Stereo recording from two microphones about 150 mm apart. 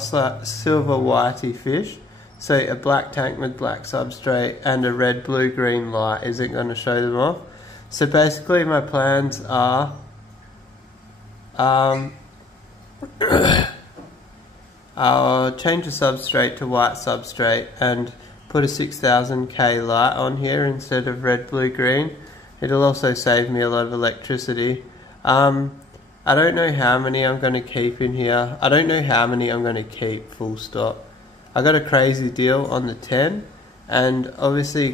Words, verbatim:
silver whitey fish. So a black tank with black substrate and a red blue green light isn't going to show them off. So basically my plans are um, I'll change the substrate to white substrate and put a six thousand K light on here instead of red blue green. It'll also save me a lot of electricity. Um, I don't know how many I'm going to keep in here. I don't know how many I'm going to keep, full stop. I got a crazy deal on the ten, and obviously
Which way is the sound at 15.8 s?
15° left (ahead or behind).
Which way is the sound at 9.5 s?
25° left (ahead or behind).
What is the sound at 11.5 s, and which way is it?
Speech, 30° left (ahead or behind).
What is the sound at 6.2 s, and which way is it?
Speech, 25° left (ahead or behind).